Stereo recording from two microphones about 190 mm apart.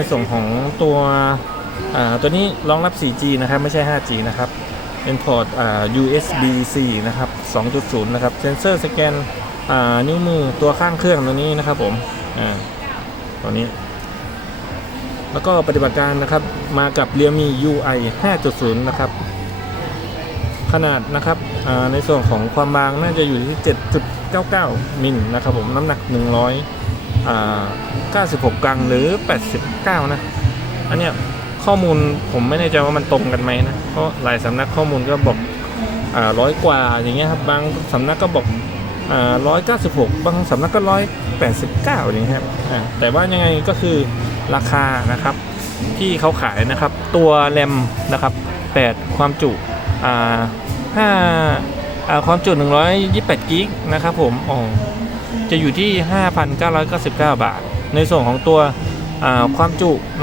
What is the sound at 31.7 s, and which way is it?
Speech, 5° left (ahead or behind).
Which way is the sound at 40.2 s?
15° left (ahead or behind).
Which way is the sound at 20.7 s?
25° left (ahead or behind).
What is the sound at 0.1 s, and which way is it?
Speech, 10° left (ahead or behind).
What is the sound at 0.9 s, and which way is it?
Speech, 25° left (ahead or behind).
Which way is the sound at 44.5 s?
15° left (ahead or behind).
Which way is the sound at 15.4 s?
20° left (ahead or behind).